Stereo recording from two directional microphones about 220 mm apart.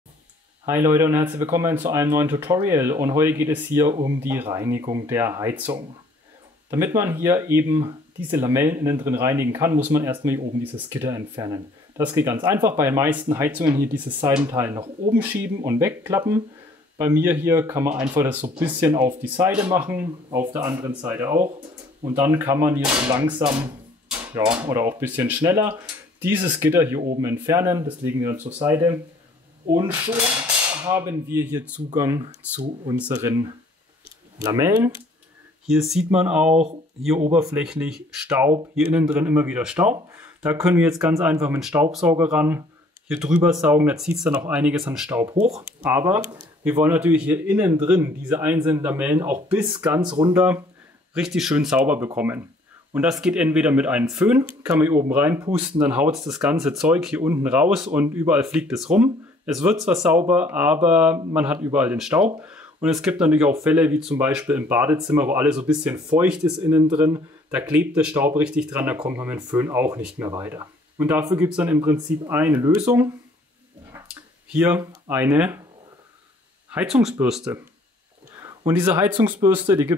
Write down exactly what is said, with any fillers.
Hi Leute und herzlich willkommen zu einem neuen Tutorial, und heute geht es hier um die Reinigung der Heizung. Damit man hier eben diese Lamellen innen drin reinigen kann, muss man erstmal hier oben dieses Gitter entfernen. Das geht ganz einfach. Bei den meisten Heizungen hier dieses Seitenteil nach oben schieben und wegklappen. Bei mir hier kann man einfach das so ein bisschen auf die Seite machen, auf der anderen Seite auch. Und dann kann man hier so langsam, ja, oder auch ein bisschen schneller dieses Gitter hier oben entfernen. Das legen wir dann zur Seite. Und schon haben wir hier Zugang zu unseren Lamellen. Hier sieht man auch, hier oberflächlich Staub, hier innen drin immer wieder Staub. Da können wir jetzt ganz einfach mit dem Staubsauger ran, hier drüber saugen, da zieht es dann auch einiges an Staub hoch. Aber wir wollen natürlich hier innen drin diese einzelnen Lamellen auch bis ganz runter richtig schön sauber bekommen. Und das geht entweder mit einem Föhn, kann man hier oben reinpusten, dann haut es das ganze Zeug hier unten raus und überall fliegt es rum. Es wird zwar sauber, aber man hat überall den Staub. Und es gibt natürlich auch Fälle, wie zum Beispiel im Badezimmer, wo alles so ein bisschen feucht ist innen drin. Da klebt der Staub richtig dran, da kommt man mit dem Föhn auch nicht mehr weiter. Und dafür gibt es dann im Prinzip eine Lösung. Hier eine Heizungsbürste. Und diese Heizungsbürste, die gibt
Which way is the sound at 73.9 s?
5° right (ahead or behind).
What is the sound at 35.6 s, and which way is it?
Speech, centre (ahead or behind).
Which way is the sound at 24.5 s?
10° right (ahead or behind).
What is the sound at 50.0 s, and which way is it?
Speech, 20° right (ahead or behind).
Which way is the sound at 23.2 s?
20° right (ahead or behind).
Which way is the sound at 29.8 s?
10° right (ahead or behind).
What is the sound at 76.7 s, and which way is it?
Speech, 5° right (ahead or behind).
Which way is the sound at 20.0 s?
15° right (ahead or behind).